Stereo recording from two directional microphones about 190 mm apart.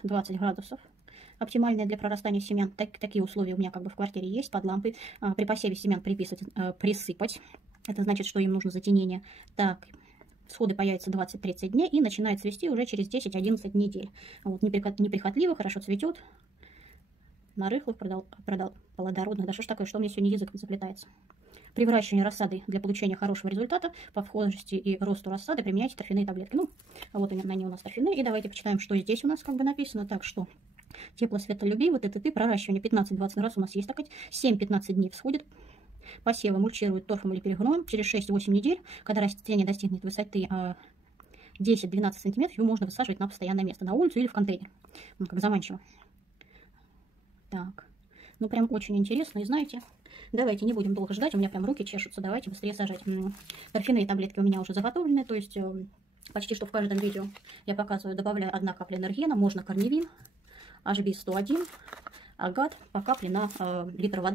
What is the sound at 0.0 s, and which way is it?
Speech, 30° right (ahead or behind).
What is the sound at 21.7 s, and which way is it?
Speech, 30° right (ahead or behind).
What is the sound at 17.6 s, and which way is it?
Speech, 35° right (ahead or behind).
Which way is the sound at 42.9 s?
35° right (ahead or behind).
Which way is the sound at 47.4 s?
35° right (ahead or behind).